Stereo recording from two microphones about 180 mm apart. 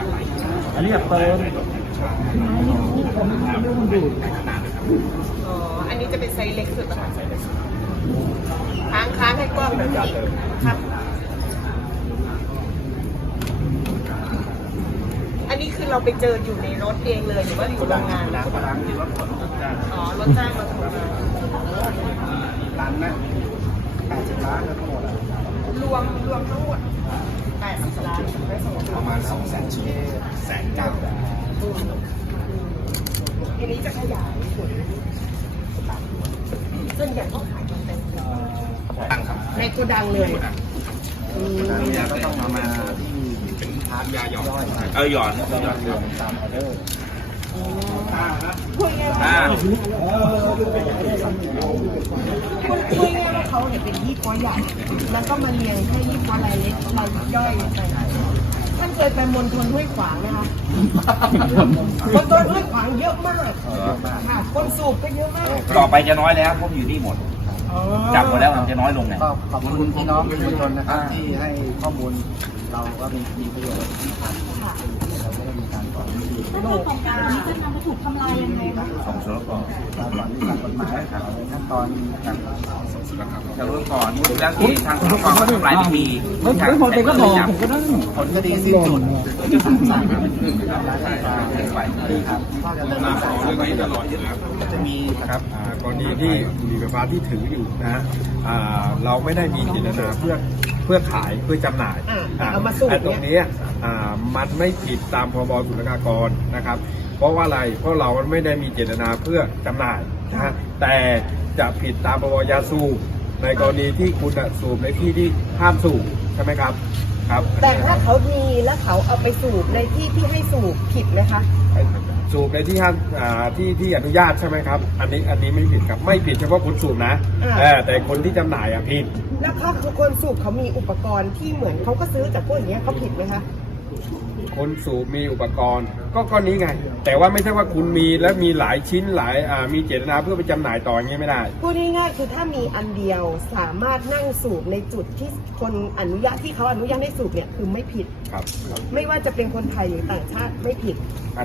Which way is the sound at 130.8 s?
35° right (ahead or behind).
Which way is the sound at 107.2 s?
10° right (ahead or behind).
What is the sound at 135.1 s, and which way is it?
Speech, 15° right (ahead or behind).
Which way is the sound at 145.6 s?
35° right (ahead or behind).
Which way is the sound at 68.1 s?
15° right (ahead or behind).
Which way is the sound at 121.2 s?
35° right (ahead or behind).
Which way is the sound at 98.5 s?
15° right (ahead or behind).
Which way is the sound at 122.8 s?
15° right (ahead or behind).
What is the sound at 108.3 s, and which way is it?
Speech, 10° right (ahead or behind).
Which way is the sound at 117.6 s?
35° right (ahead or behind).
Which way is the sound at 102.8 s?
15° right (ahead or behind).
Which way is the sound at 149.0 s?
35° right (ahead or behind).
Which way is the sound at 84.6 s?
15° right (ahead or behind).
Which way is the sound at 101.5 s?
15° right (ahead or behind).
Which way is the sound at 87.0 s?
Centre (ahead or behind).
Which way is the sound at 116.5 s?
15° right (ahead or behind).